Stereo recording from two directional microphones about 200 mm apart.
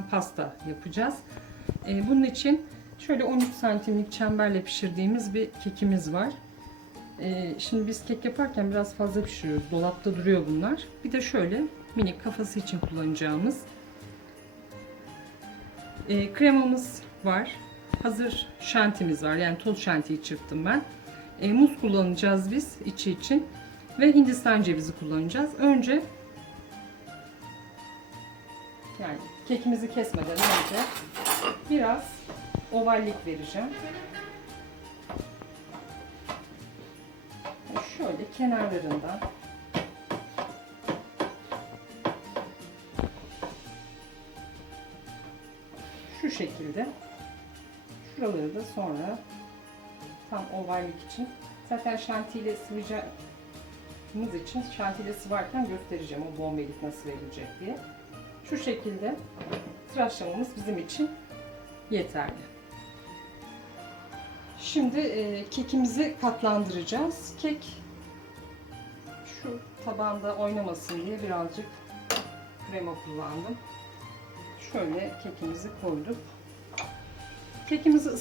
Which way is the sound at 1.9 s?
55° right (ahead or behind).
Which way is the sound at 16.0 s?
55° right (ahead or behind).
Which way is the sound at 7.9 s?
60° right (ahead or behind).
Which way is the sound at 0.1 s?
55° right (ahead or behind).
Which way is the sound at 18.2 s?
55° right (ahead or behind).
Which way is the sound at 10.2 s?
60° right (ahead or behind).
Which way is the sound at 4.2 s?
60° right (ahead or behind).